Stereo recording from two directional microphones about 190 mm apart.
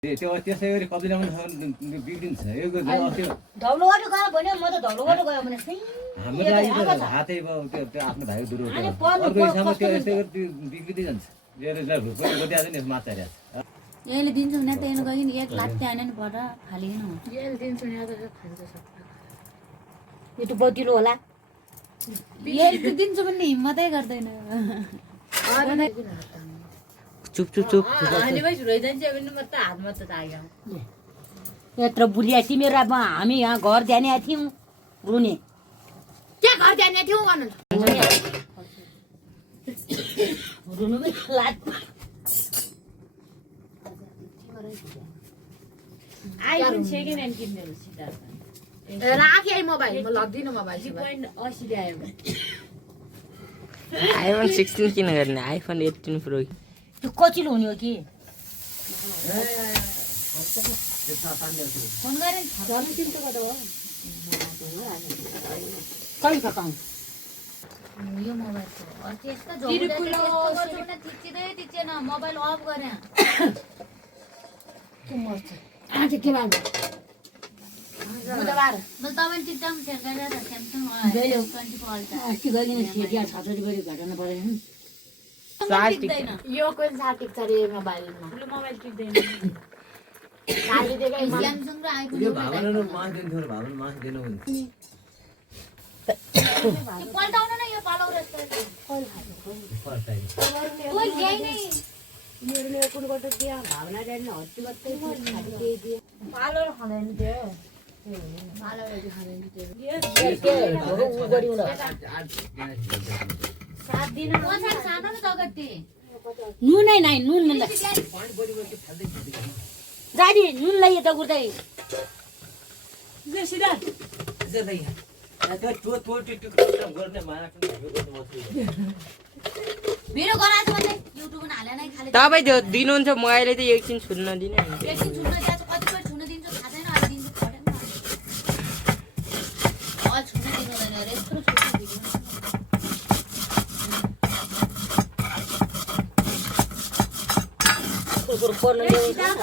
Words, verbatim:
त्यो त्यसै गरी कतिजना बिग्रिन्छ यो धौलोबाट गयो भने म त धौलोबाट गयो भने हाम्रो लागि त हातै भयो त्यो त्यो आफ्नो भाइको दुरो अर्को हिसाबमा त्यो यसै गरी बिग्रिँदै जान्छ मेरो जब कोही कोही आज नि माछा र्याछ यहीले दिन्छु भने त एनो गइन एक लात्ते आएन नि पर फालिन यहीले दिन्छु नि आज खान्छ सब यो त बतिलो होला यहीले त दिन्छु भने हिम्मतै गर्दैन चुप चुप चुप अनि भाइ सुरै जान्छ भने म त हातमा त लाग्यो यत्रो बुढिया तिम्रो अब हामी यहाँ घर जाने थियौं रुने के घर जाने थियौं भन्नु रुनु बे लाट आई पनि सेकेन्ड ह्यान्ड किन्देऊ सिधा राखे आई मोबाइल म लग्दिन मोबाइल point अस्सी ल्यायो आइफोन सोह्र किन गर्ने आइफोन अठार प्रो त्यो कचिलो हुने हो कि फोन गरे नि तिम्रो कता हो कहिले खतम यो मोबाइल छ अर्को यस्तो जोडले यस्तो थिचिदै थिचेन मोबाइल अफ गरे के मर्छ आज के बार बुधबार म तपाईं चित्तम शेयर गरेर स्यामसङ गयो ट्वेन्टी फोर अल्ट्रा अस्ति गइदिन सेटिया छतरी गरी घटना परेन साटिक यो कोन साटिक छ रे मोबाइलमा ठुलो मोबाइल टिप्दैन साले देगा स्यामसङ र आइफोन यो भावना न मास दिन्थ्यो र भावना मास दिनु हुन्छ पल्टाउन न यो पालौ रस्ता कोल खायो पल्टाइ कोल ल्याइ नै मेरो ले कुन गट दिया भावना ल्याइन हत्ती बत्तै खाली दे दिए पालो र खादैन त्यो पालो र खादैन त्यो यो के हो उ गरिउ न सात दिन म सानो सानो न जगत्ती नुन नै नै नुन न पॉइंट बडी बडी फाल्दै जाडी नुन लै यता गुर्दै जे सिधा जे लै त्यो टो टो टो गर्ने माया पनि गर्नु मत भिडियो गराछ भने युट्युबमा हाले नै खाली तपाई त्यो दिनुहुन्छ म अहिले त एकछिन छुन्न दिने एकछिन छुन्न जाछ कति पय छुन्न दिन्छ थाहा छैन अहिले दिन्छ खडेन अ छुन्न दिनुहुँदैन रे यत्रो छोटो भिडियो por por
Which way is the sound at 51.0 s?
45° left (ahead or behind).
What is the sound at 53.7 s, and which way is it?
Speech, 5° left (ahead or behind).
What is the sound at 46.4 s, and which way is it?
Speech, 45° left (ahead or behind).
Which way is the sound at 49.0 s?
75° left (ahead or behind).